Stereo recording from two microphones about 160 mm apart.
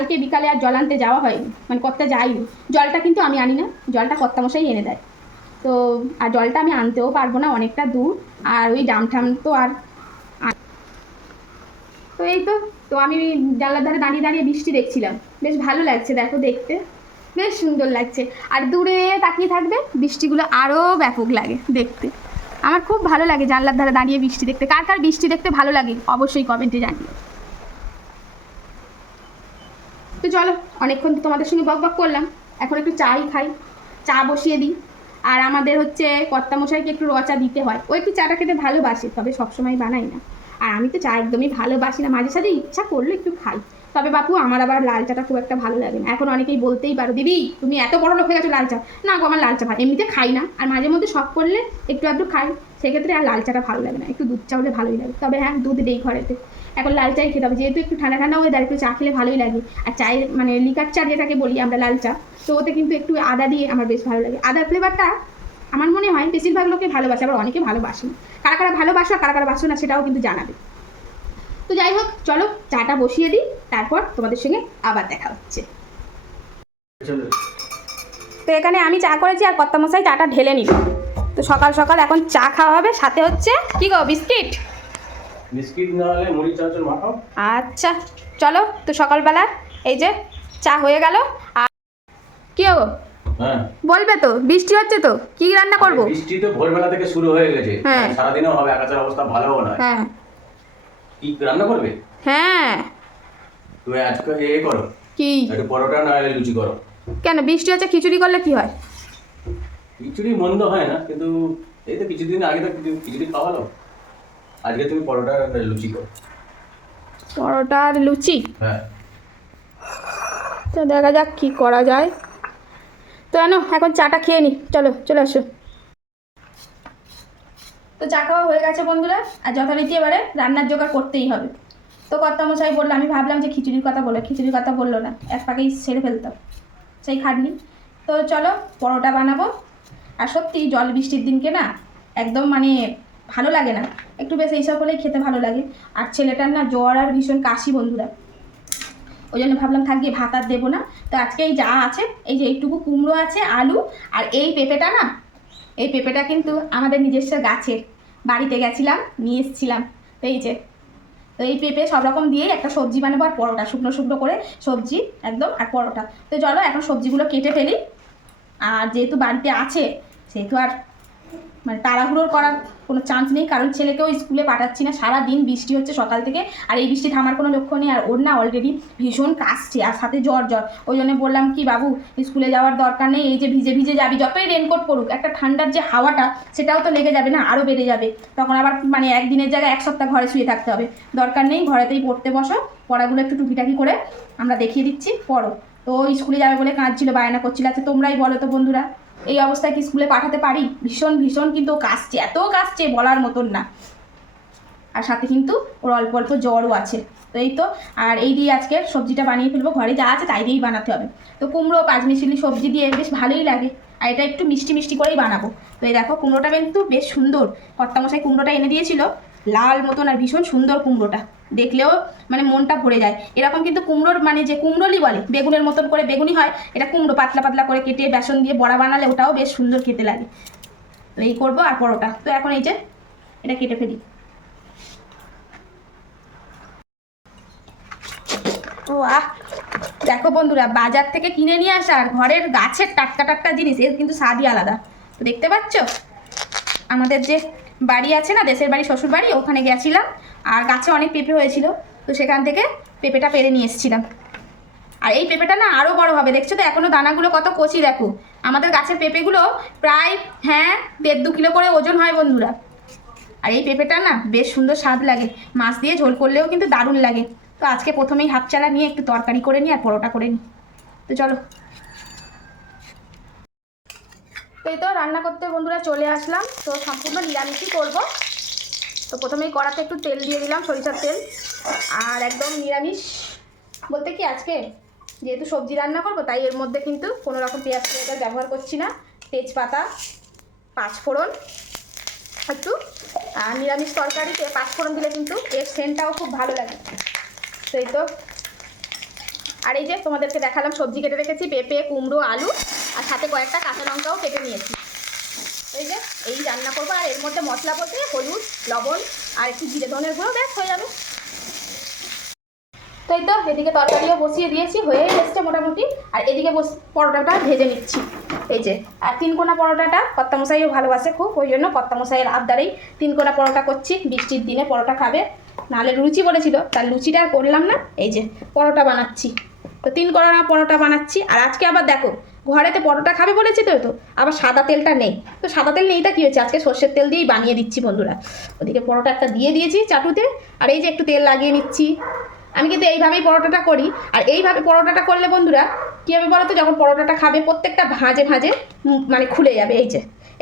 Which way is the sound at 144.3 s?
25° left (ahead or behind).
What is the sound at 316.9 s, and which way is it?
A woman's voice, 20° left (ahead or behind).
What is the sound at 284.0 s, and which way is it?
A woman's voice, 25° left (ahead or behind).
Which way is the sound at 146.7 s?
30° left (ahead or behind).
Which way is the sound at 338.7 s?
70° left (ahead or behind).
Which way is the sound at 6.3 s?
20° left (ahead or behind).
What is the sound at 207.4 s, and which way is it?
A woman's voice, 25° left (ahead or behind).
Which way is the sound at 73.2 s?
15° left (ahead or behind).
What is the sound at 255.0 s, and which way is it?
A woman's voice, 90° left.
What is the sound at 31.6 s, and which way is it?
A woman's voice, 15° left (ahead or behind).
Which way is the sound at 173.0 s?
25° left (ahead or behind).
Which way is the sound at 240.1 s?
90° left.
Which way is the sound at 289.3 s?
20° left (ahead or behind).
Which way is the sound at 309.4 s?
25° left (ahead or behind).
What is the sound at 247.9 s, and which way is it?
A woman's voice, 90° left.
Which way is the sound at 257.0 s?
90° left.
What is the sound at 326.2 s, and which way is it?
A woman's voice, 60° left (ahead or behind).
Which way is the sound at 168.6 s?
25° left (ahead or behind).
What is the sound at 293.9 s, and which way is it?
Stir, 15° left (ahead or behind).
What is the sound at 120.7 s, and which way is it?
A woman's voice, 10° right (ahead or behind).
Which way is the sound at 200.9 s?
30° left (ahead or behind).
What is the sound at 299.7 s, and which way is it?
A woman's voice, 30° left (ahead or behind).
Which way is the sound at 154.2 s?
25° left (ahead or behind).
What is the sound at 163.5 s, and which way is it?
A woman's voice, 30° left (ahead or behind).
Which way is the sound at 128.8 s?
30° left (ahead or behind).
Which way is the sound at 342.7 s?
65° left (ahead or behind).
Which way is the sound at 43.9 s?
20° left (ahead or behind).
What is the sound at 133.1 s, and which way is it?
A woman's voice, 30° left (ahead or behind).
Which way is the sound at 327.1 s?
65° left (ahead or behind).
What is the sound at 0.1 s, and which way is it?
A woman's voice, 20° left (ahead or behind).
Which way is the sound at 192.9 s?
25° left (ahead or behind).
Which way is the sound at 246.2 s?
25° left (ahead or behind).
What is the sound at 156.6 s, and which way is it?
A woman's voice, 30° left (ahead or behind).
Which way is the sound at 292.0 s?
15° left (ahead or behind).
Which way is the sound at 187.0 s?
25° left (ahead or behind).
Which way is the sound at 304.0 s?
25° left (ahead or behind).